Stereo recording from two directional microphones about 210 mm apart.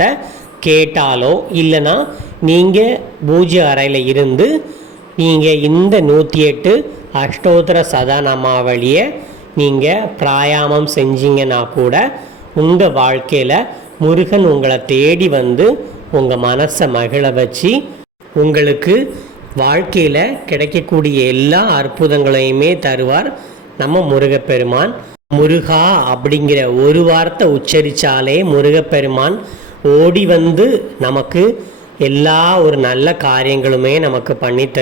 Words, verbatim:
கேட்டாலோ இல்லைனா நீங்கள் பூஜை அறையில் இருந்து நீங்கள் இந்த நூற்றி எட்டு அஷ்டோத்திர சதநாமாவளியை நீங்கள் பிராயாமம் செஞ்சீங்கன்னா கூட உங்கள் வாழ்க்கையில் முருகன் உங்களை தேடி வந்து உங்கள் மனசை மகிழ வச்சு உங்களுக்கு வாழ்க்கையில் கிடைக்கக்கூடிய எல்லா அற்புதங்களையுமே தருவார் நம்ம முருகப்பெருமான். முருகா அப்படிங்கிற ஒரு வார்த்தை உச்சரித்தாலே முருகப்பெருமான் ஓடி வந்து நமக்கு எல்லா ஒரு நல்ல காரியங்களுமே நமக்கு பண்ணித்தரும்.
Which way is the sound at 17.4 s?
40° right (ahead or behind).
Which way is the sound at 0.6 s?
40° right (ahead or behind).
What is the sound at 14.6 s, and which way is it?
Speech, 40° right (ahead or behind).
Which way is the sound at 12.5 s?
25° right (ahead or behind).